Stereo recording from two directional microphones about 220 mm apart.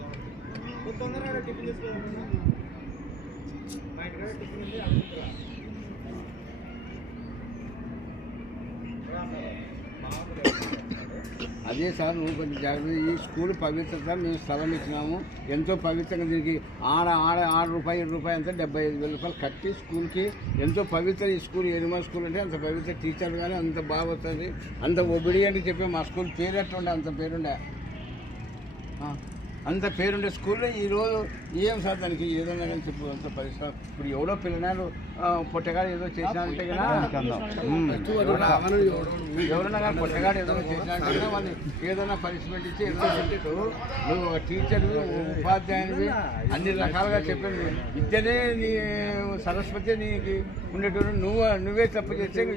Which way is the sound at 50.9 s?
15° left (ahead or behind).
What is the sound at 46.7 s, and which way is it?
Speech, 15° left (ahead or behind).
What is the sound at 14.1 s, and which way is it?
Speech, 20° left (ahead or behind).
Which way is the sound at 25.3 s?
25° left (ahead or behind).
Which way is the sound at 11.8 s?
20° left (ahead or behind).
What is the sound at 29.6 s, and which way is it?
A man's voice, 10° left (ahead or behind).